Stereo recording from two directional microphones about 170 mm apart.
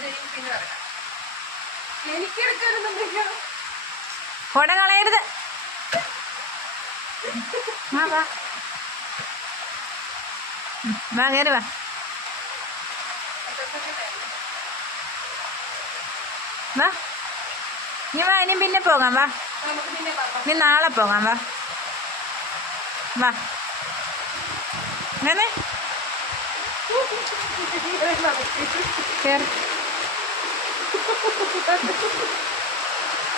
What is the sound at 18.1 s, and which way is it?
Speech, 15° right (ahead or behind).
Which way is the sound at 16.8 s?
15° right (ahead or behind).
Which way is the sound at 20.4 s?
15° right (ahead or behind).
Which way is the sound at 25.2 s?
15° right (ahead or behind).